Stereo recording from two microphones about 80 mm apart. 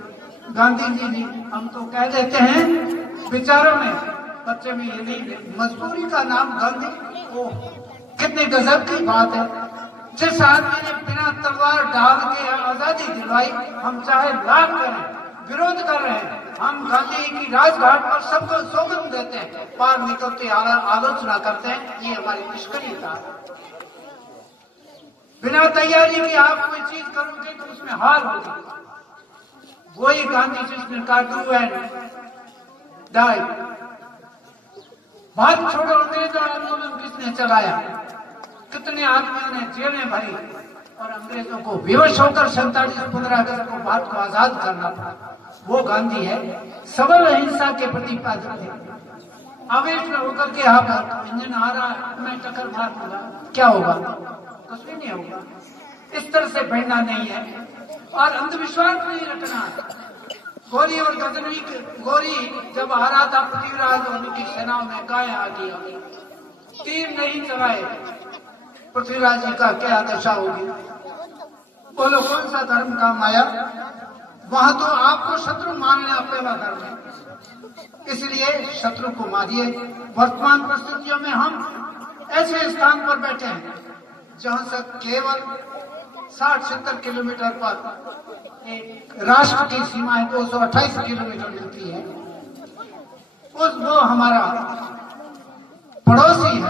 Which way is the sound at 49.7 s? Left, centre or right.
Centre.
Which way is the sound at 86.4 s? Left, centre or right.
Centre.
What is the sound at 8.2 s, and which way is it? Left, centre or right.
Speech, centre.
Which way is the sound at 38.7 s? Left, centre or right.
Centre.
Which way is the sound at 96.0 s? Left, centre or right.
Centre.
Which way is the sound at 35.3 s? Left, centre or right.
Centre.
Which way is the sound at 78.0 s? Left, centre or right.
Centre.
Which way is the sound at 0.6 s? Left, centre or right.
Centre.